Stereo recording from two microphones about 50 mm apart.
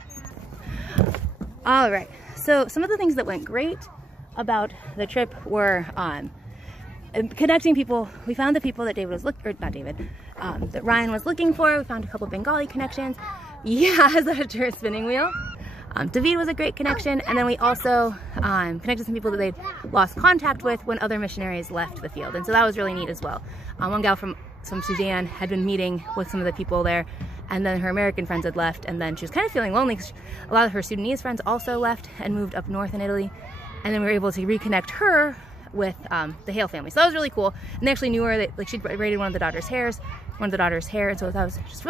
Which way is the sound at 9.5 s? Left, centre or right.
Centre.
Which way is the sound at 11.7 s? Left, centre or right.
Centre.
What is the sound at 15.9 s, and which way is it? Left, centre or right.
A woman's voice, centre.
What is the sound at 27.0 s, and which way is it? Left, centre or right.
Speech, centre.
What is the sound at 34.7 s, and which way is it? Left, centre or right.
Speech, centre.